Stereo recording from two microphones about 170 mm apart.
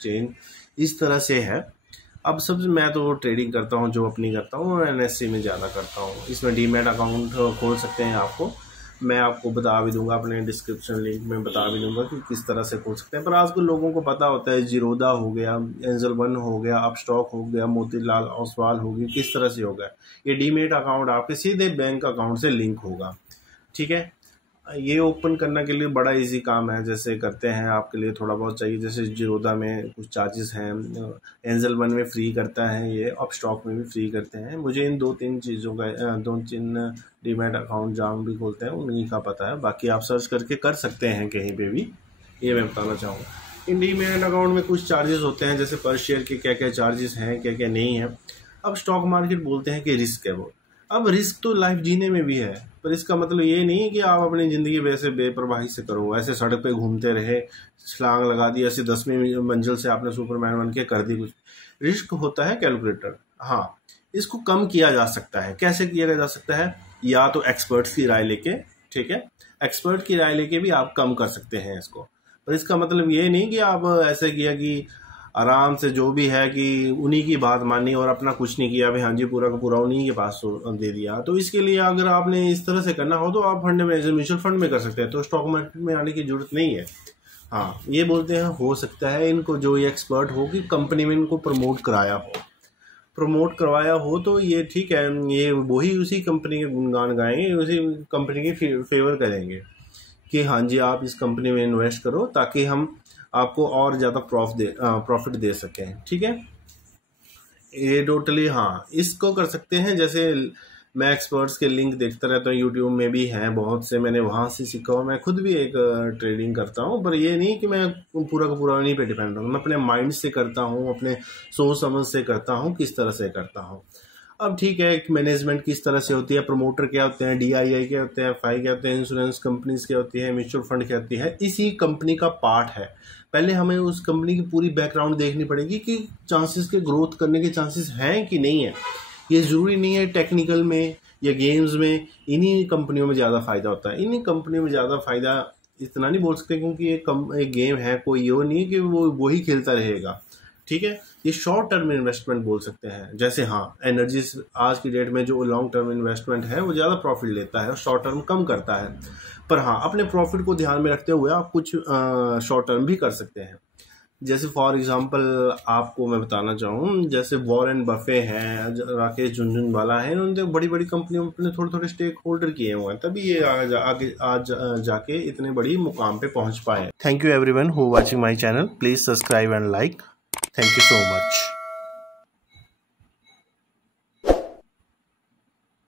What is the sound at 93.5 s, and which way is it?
Speech, 35° right (ahead or behind).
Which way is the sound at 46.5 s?
40° right (ahead or behind).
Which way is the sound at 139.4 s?
35° right (ahead or behind).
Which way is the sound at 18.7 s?
30° right (ahead or behind).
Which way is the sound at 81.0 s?
35° right (ahead or behind).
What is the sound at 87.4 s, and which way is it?
Speech, 40° right (ahead or behind).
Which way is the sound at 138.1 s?
40° right (ahead or behind).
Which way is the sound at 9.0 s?
35° right (ahead or behind).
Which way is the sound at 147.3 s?
35° right (ahead or behind).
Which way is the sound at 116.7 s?
35° right (ahead or behind).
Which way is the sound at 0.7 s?
30° right (ahead or behind).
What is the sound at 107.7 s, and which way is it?
Speech, 40° right (ahead or behind).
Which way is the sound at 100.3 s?
35° right (ahead or behind).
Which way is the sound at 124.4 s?
35° right (ahead or behind).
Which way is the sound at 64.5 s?
35° right (ahead or behind).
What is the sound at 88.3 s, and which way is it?
Speech, 30° right (ahead or behind).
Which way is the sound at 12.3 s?
30° right (ahead or behind).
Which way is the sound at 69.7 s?
35° right (ahead or behind).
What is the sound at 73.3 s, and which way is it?
Speech, 35° right (ahead or behind).